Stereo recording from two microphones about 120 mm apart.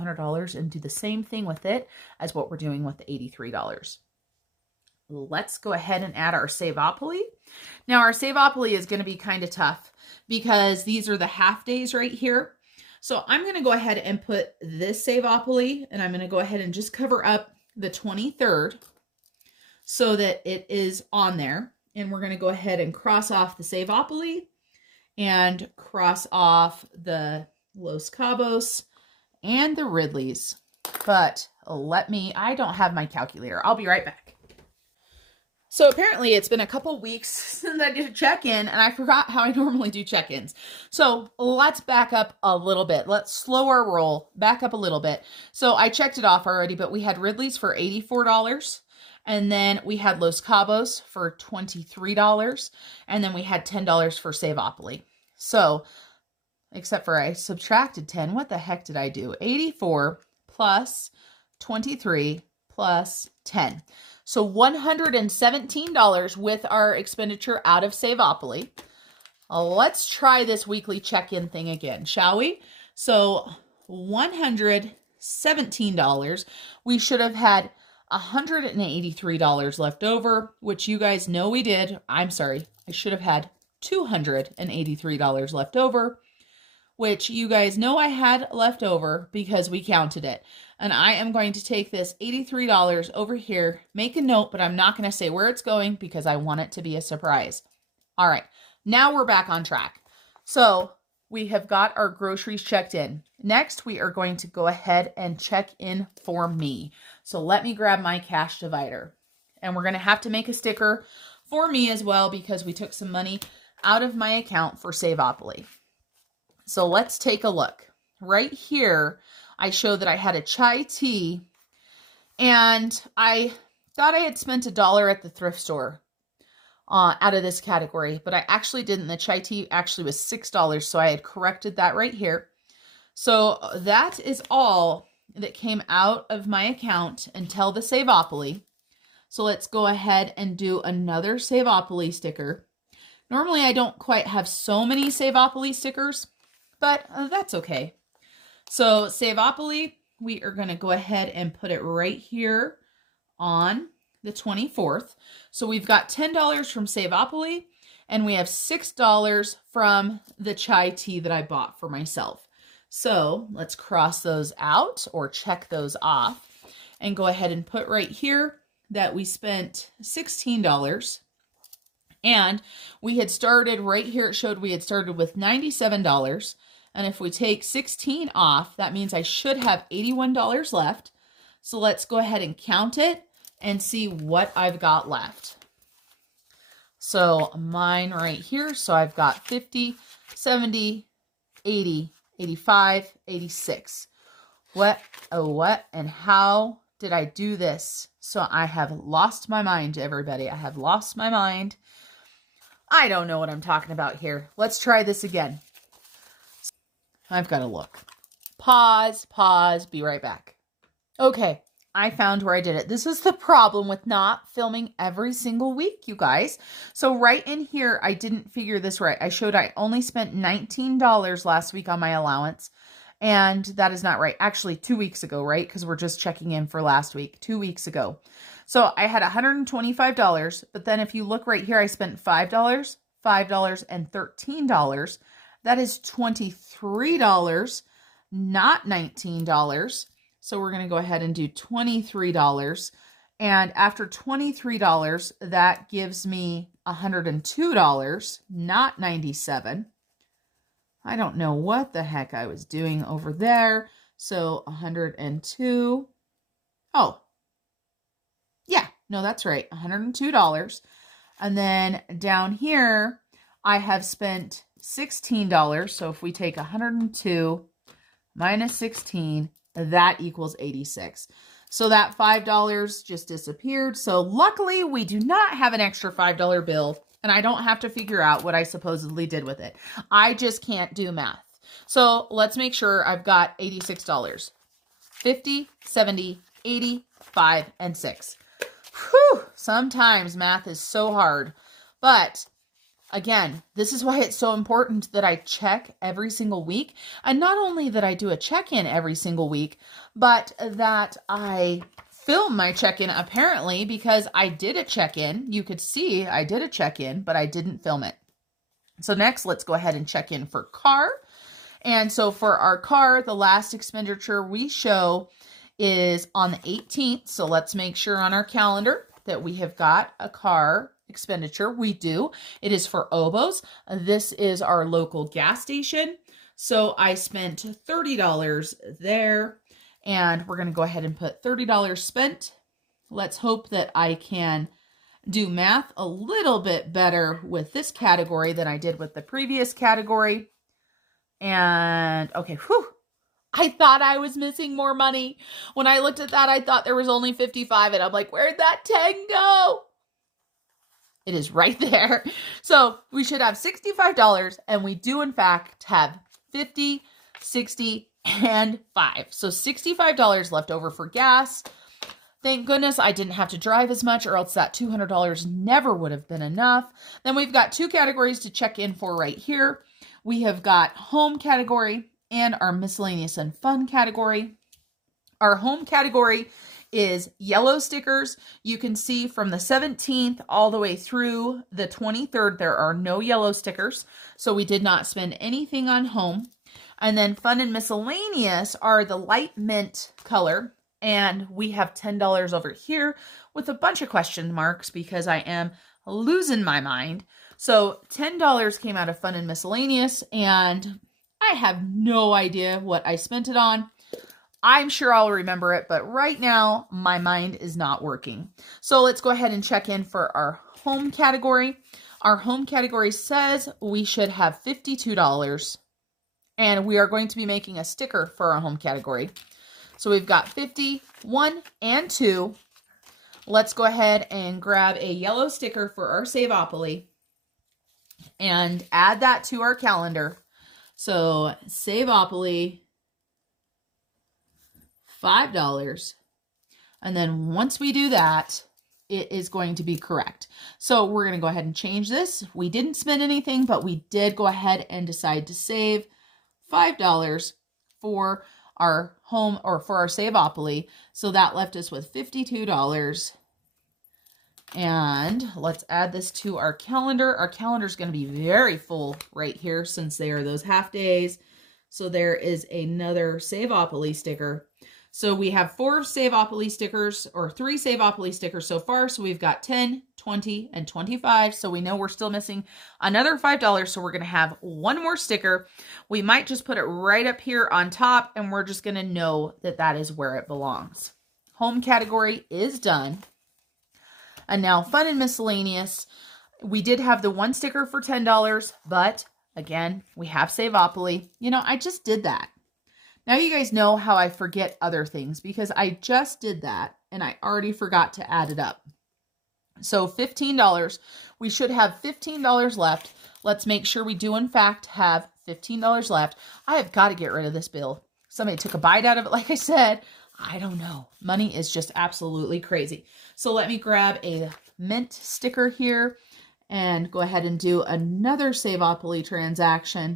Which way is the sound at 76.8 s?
30° right (ahead or behind).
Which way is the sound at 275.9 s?
35° right (ahead or behind).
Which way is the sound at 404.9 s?
5° right (ahead or behind).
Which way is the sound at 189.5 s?
40° right (ahead or behind).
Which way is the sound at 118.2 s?
35° right (ahead or behind).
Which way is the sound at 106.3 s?
5° right (ahead or behind).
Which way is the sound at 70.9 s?
40° right (ahead or behind).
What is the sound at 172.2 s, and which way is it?
Speech, 55° right (ahead or behind).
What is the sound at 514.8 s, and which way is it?
Speech, 25° right (ahead or behind).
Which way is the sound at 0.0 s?
20° right (ahead or behind).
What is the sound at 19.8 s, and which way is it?
Speech, 90° right.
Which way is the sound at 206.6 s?
20° right (ahead or behind).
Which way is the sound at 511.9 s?
55° right (ahead or behind).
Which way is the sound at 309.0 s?
25° right (ahead or behind).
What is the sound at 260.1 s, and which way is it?
A woman's voice, 30° right (ahead or behind).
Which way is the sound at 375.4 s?
30° right (ahead or behind).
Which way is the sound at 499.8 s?
30° right (ahead or behind).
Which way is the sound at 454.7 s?
45° right (ahead or behind).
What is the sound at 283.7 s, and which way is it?
Speech, 35° right (ahead or behind).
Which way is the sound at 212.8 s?
30° right (ahead or behind).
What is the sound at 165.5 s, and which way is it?
Speech, 35° right (ahead or behind).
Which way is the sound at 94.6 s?
60° right (ahead or behind).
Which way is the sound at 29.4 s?
40° right (ahead or behind).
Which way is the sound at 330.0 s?
35° right (ahead or behind).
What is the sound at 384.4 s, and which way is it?
Speech, 35° right (ahead or behind).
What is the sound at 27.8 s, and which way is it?
Speech, 90° right.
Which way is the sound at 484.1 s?
25° right (ahead or behind).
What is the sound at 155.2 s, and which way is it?
Speech, 45° right (ahead or behind).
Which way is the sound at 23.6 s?
85° right.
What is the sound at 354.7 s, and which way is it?
Speech, 30° right (ahead or behind).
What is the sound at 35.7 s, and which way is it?
Speech, 50° right (ahead or behind).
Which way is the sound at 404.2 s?
20° right (ahead or behind).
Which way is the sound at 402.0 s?
45° right (ahead or behind).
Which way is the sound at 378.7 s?
30° right (ahead or behind).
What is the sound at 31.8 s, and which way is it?
Speech, 20° right (ahead or behind).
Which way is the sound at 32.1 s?
40° right (ahead or behind).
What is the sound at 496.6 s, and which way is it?
Speech, 35° right (ahead or behind).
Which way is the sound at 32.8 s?
25° right (ahead or behind).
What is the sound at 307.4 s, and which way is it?
Speech, 30° right (ahead or behind).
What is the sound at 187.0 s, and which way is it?
Speech, 35° right (ahead or behind).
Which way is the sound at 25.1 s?
70° right (ahead or behind).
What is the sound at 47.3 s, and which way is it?
Speech, 40° right (ahead or behind).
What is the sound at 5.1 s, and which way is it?
Speech, 15° right (ahead or behind).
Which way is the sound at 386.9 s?
35° right (ahead or behind).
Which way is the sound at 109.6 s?
5° left (ahead or behind).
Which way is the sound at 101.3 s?
15° right (ahead or behind).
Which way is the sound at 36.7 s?
25° right (ahead or behind).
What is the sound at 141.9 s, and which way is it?
Speech, 45° right (ahead or behind).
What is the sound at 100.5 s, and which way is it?
Speech, 30° right (ahead or behind).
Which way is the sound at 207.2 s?
35° right (ahead or behind).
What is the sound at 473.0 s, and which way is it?
Speech, 5° right (ahead or behind).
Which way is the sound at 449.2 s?
35° right (ahead or behind).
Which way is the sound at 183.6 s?
70° right (ahead or behind).